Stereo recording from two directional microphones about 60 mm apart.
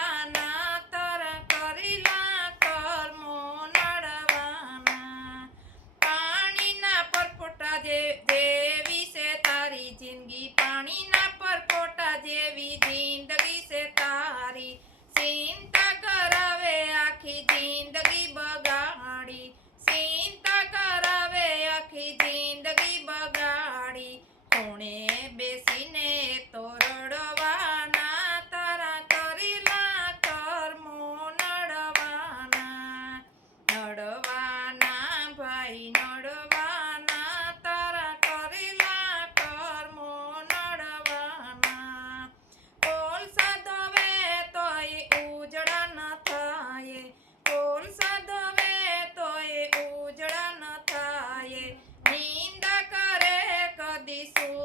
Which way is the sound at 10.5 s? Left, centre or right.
Right.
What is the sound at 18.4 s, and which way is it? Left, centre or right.
Hands, right.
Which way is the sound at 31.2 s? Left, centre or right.
Right.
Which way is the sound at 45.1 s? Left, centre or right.
Right.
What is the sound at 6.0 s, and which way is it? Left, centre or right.
Hands, right.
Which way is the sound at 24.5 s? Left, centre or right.
Right.